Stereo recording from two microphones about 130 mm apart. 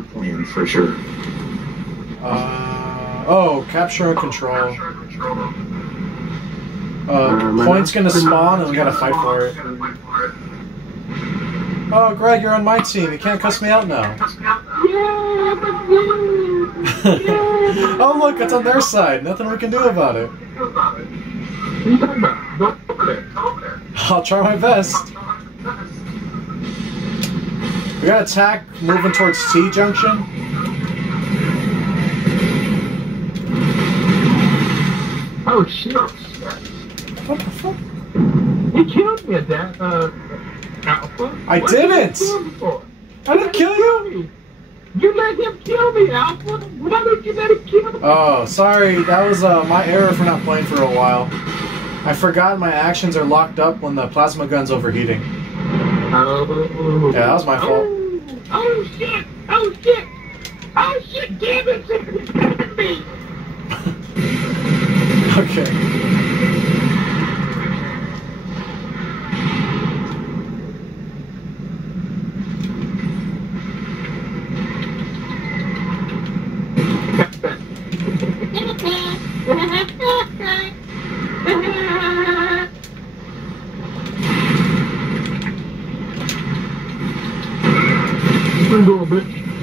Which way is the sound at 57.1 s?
65° right (ahead or behind).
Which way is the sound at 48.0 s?
65° right (ahead or behind).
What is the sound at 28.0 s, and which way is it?
A woman's voice, 65° right (ahead or behind).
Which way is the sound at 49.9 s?
60° right (ahead or behind).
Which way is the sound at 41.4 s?
65° right (ahead or behind).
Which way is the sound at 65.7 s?
5° left (ahead or behind).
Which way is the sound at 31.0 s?
5° left (ahead or behind).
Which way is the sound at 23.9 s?
65° right (ahead or behind).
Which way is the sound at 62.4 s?
Centre (ahead or behind).